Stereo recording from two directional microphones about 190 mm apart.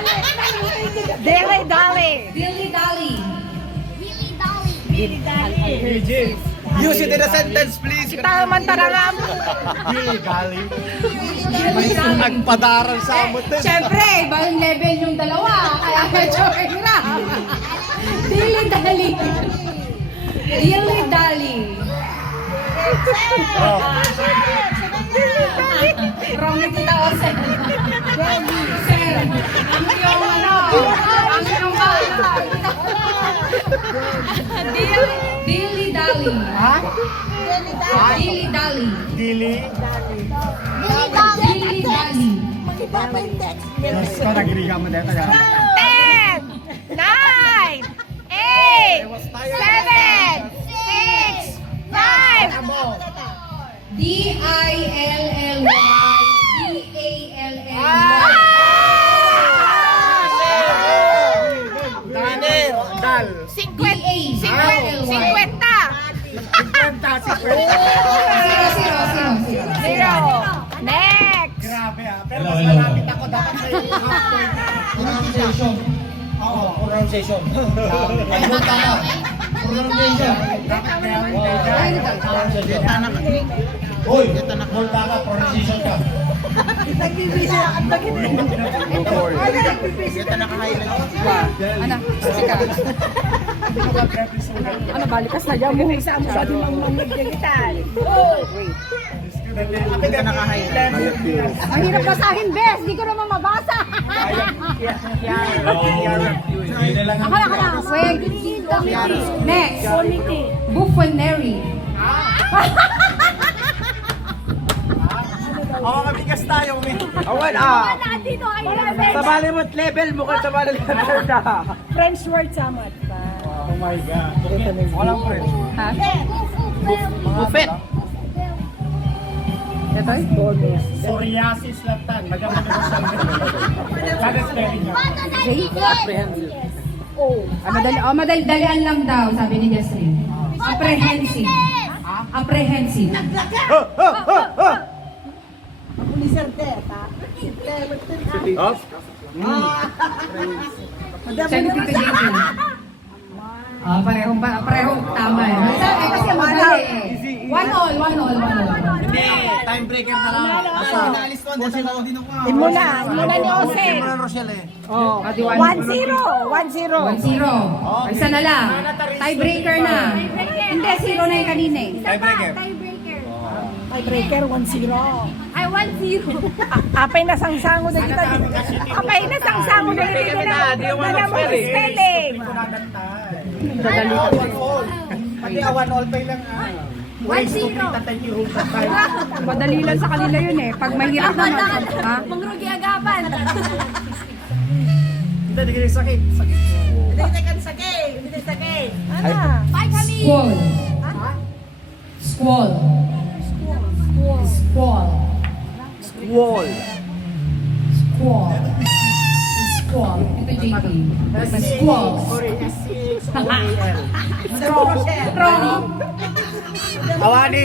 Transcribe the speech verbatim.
Dilly Dally. Dilly Dally. Dilly Dally. Dilly Dally. Use it in a sentence, please. Kita man tarangam. Dilly Dally. Nagpadaran sa amot din. Siyempre, ibang level yung dalawa. Kaya medyo hirap. Dilly Dally. Dilly Dally. Wrong na kita o, sir. Sir, ano yung ano? Ano yung bala? Dilly Dally. Ha? Dilly Dally. Dilly? Dilly Dally. Yes, ko nagirihan mo dito. ten, nine, eight, seven, six, five. D I L L Y D A L L Y. Daniel, Dal. Cinquenta. Cinquenta. Cinquenta. Zero, zero, zero. Zero. Next. Grabe ah. Pero mas malapit ako dapat sa pronunciation. Oo, pronunciation. Pronunciation. Hoy, volta ka, pronunciation ka. Nagbibisa at nagbibisa. Kita naka-highlight ka. Ano? Sika. Ano, balikas na dyan mo. Isa mo sa dimang mamagdigital. Wait. Kita naka-highlight. Ang hirap basahin, Bes. Di ko naman mabasa. Ako lang, ako lang. Next. Buffonary. Oo, mabigas tayo. Awan ah. Sa balimot level mo kung sa balimot level ka. French word samat pa. Oh my God. Walang French. Ha? Buffet. Ito eh? Psoriasis latan. Magamit ko sa kada spelling niya. Oh. Madali, oh, madali-dalian lang daw, sabi ni Jasmine. Apprehensive. Apprehensive. Ako ni Sir Teta. Oh? Sabi ko dito dito. Ah, parehong, parehong tama eh. Sabi kasi madali eh. One all, one all, one all. Hindi, time breaker na lang. Kasi inalis ko, dahil ako din ako. Imuna, imuna ni Jose. Imuna Rochelle eh. one zero, one zero. one zero. Isa na lang. Tie breaker na. Hindi, zero na yung kanina eh. Tie breaker. Tie breaker, one zero. Ay, one zero. Apay na sangsango na kita. Apay na sangsango na kita na. Nana mo spelling. Dadali ko. Pati awan all pay lang. one zero. Madali lang sa kanila yun eh. Pag mahirap naman. Mangrugi agapan. Hindi, hindi kayo sakit. Hindi kayo sakit. Hindi kayo sakit. Ano? Squall. Squall. Squall. Squall. Squall. Squall. Squall. Ito J T. Squall. Strong. Strong. Awani.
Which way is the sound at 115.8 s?
10° left (ahead or behind).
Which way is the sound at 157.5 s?
10° left (ahead or behind).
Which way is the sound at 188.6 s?
5° right (ahead or behind).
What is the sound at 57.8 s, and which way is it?
Baby cry, 55° left (ahead or behind).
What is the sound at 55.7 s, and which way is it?
Screaming, 25° right (ahead or behind).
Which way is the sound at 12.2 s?
25° left (ahead or behind).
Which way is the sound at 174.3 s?
25° left (ahead or behind).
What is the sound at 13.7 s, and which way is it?
Music, 10° right (ahead or behind).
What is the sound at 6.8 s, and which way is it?
Music, 15° right (ahead or behind).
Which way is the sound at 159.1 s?
25° left (ahead or behind).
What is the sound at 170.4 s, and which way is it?
Chatter, 10° left (ahead or behind).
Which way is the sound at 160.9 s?
20° left (ahead or behind).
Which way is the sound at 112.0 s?
40° left (ahead or behind).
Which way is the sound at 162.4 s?
15° right (ahead or behind).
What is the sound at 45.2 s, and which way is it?
Speech, 25° left (ahead or behind).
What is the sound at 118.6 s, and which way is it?
A woman's voice, 35° left (ahead or behind).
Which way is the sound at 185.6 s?
15° left (ahead or behind).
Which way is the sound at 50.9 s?
15° right (ahead or behind).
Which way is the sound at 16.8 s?
15° right (ahead or behind).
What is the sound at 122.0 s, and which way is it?
A woman's voice, 30° left (ahead or behind).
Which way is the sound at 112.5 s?
Centre (ahead or behind).